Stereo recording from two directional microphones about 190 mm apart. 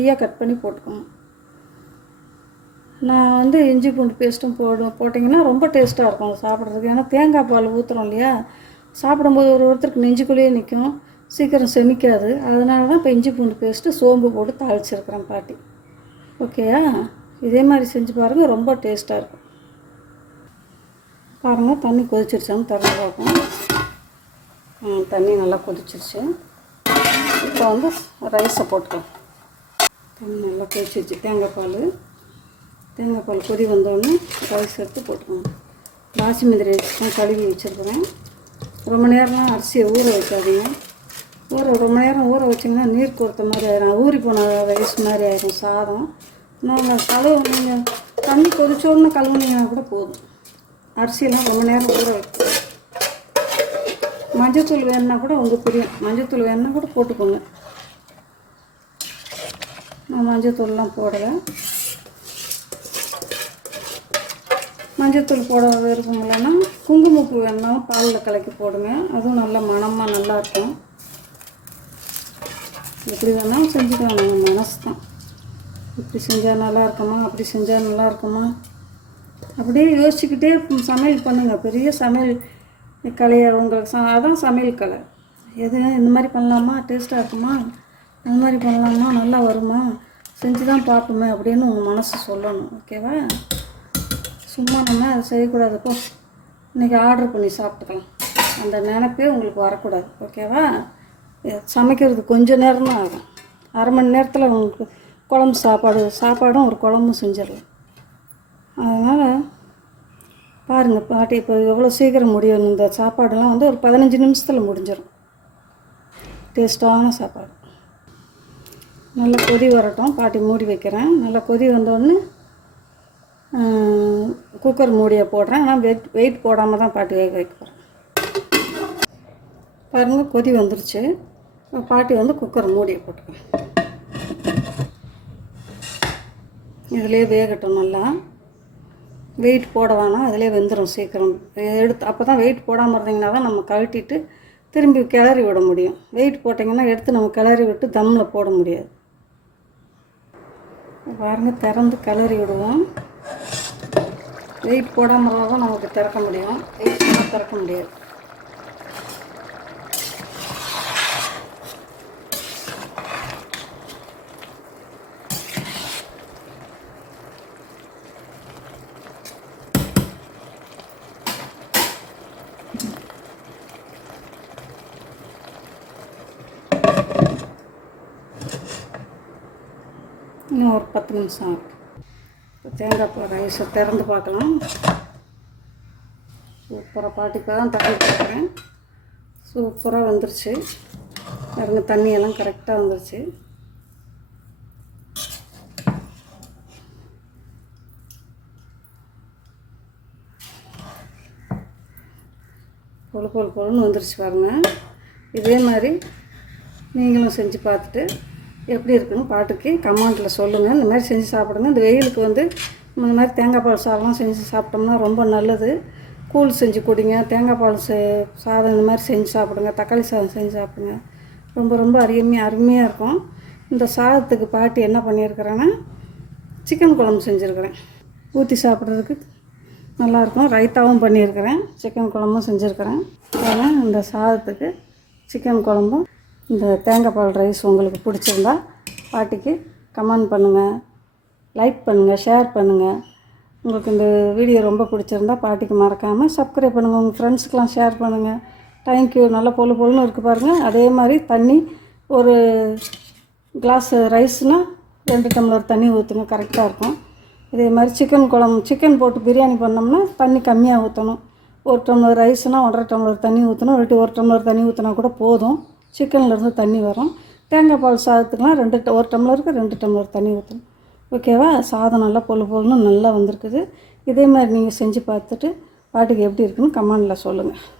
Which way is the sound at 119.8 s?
45° right (ahead or behind).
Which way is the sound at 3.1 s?
50° right (ahead or behind).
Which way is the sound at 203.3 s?
55° right (ahead or behind).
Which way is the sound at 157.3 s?
40° right (ahead or behind).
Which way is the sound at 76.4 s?
60° right (ahead or behind).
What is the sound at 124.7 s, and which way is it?
A woman's voice, 50° right (ahead or behind).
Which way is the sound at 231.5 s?
30° right (ahead or behind).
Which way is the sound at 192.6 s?
55° right (ahead or behind).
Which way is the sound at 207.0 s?
55° right (ahead or behind).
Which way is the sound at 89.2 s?
55° right (ahead or behind).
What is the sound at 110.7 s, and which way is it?
Speech, 50° right (ahead or behind).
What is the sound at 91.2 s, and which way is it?
Speech, 55° right (ahead or behind).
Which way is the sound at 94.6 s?
75° right (ahead or behind).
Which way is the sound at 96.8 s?
55° right (ahead or behind).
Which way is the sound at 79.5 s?
60° right (ahead or behind).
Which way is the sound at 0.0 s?
50° right (ahead or behind).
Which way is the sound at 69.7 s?
55° right (ahead or behind).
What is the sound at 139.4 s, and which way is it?
Speech, 50° right (ahead or behind).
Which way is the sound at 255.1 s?
30° right (ahead or behind).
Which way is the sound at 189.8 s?
55° right (ahead or behind).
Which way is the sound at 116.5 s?
45° right (ahead or behind).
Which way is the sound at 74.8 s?
65° right (ahead or behind).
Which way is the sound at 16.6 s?
50° right (ahead or behind).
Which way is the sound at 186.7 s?
50° right (ahead or behind).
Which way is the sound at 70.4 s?
40° right (ahead or behind).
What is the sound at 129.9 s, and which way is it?
A woman's voice, 45° right (ahead or behind).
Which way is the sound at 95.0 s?
55° right (ahead or behind).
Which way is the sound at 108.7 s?
45° right (ahead or behind).